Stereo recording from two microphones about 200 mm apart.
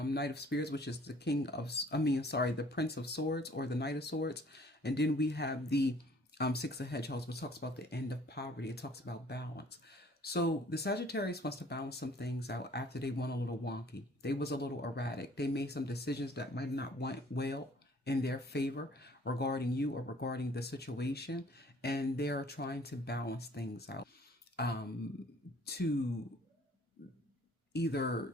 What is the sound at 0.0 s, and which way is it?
Speech, 55° left (ahead or behind).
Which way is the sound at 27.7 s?
55° left (ahead or behind).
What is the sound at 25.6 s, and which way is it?
Speech, 55° left (ahead or behind).